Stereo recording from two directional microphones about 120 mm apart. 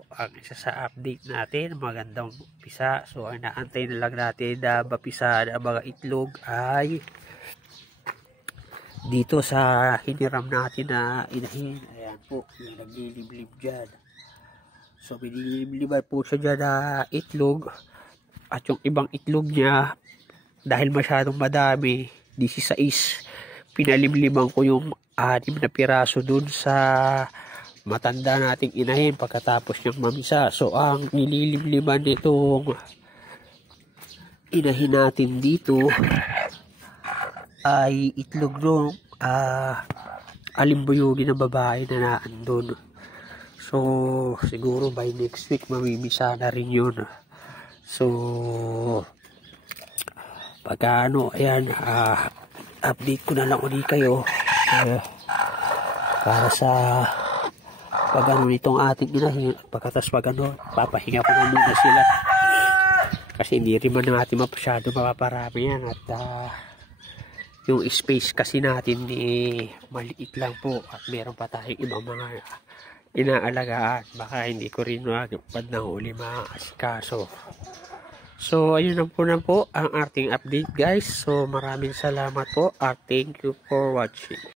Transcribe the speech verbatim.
ang isa sa update natin. Magandang pisa. So ang naantay na lang natin na mapisa ang mga itlog ay dito sa hiniram natin na inahin. Ayan po, yung nagliliblib dyan. So binilibliban po siya dyan na itlog. At yung ibang itlog niya, dahil masyadong madami, sixteen, pinalibliban ko yung anim na piraso dun sa matanda nating inahin pagkatapos niyang mamisa. So ang nililibliban nitong inahin natin dito ay itlog ng uh, alimbuyugin ng babae na naandun. So siguro by next week mamimisa na rin yun. So pagka ano, ayan, uh, update ko na lang ulit kayo uh, para sa pag ano nitong ating inahin. Pagkatas pag ano, papahinga ko na muna sila kasi hindi rin man natin masyado mapaparami yan at uh, yung space kasi natin eh, maliit lang po at meron pa tayong ibang mga inaalagaan. Baka hindi ko rin pag nahuli maasikaso. So ayun lang po na po ang ating update guys. So maraming salamat po at thank you for watching.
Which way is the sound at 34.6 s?
50° left (ahead or behind).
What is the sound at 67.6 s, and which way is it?
Speech, 40° left (ahead or behind).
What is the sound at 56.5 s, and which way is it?
Speech, 65° left (ahead or behind).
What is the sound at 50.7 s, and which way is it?
Speech, 55° left (ahead or behind).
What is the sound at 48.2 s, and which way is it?
Speech, 55° left (ahead or behind).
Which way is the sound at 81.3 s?
Centre (ahead or behind).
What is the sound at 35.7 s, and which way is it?
Speech, centre (ahead or behind).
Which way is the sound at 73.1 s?
15° left (ahead or behind).